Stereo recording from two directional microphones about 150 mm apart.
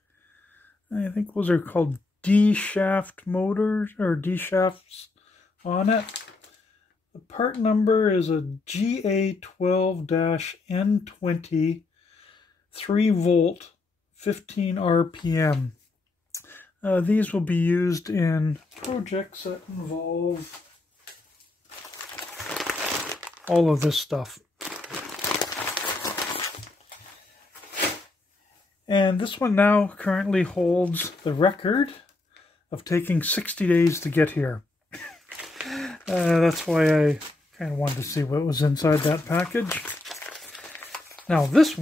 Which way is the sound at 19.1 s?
40° left (ahead or behind).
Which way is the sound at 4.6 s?
35° left (ahead or behind).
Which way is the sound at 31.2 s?
35° left (ahead or behind).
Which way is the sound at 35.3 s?
5° right (ahead or behind).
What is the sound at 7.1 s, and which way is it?
Speech, 50° left (ahead or behind).